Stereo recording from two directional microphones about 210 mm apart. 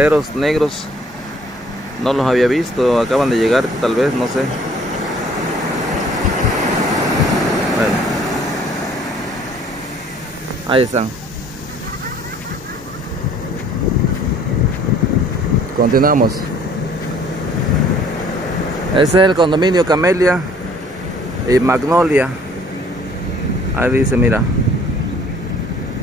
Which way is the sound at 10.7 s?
25° right (ahead or behind).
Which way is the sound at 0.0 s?
5° right (ahead or behind).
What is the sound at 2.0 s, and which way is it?
Speech, centre (ahead or behind).